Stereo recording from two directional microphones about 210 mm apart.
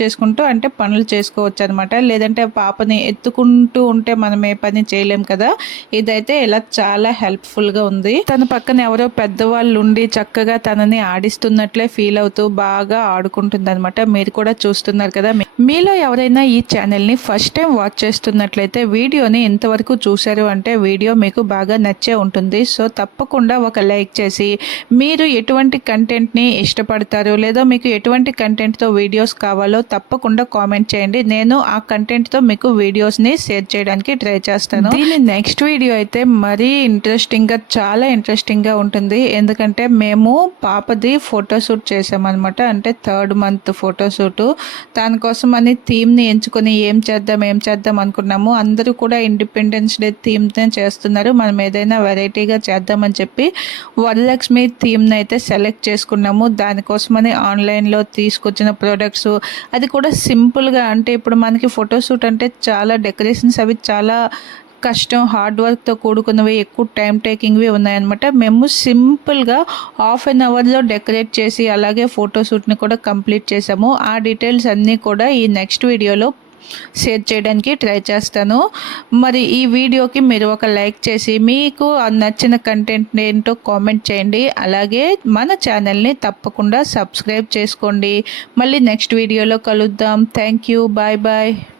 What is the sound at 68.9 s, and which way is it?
Speech, 45° right (ahead or behind).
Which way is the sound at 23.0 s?
45° right (ahead or behind).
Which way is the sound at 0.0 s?
40° right (ahead or behind).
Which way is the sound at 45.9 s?
45° right (ahead or behind).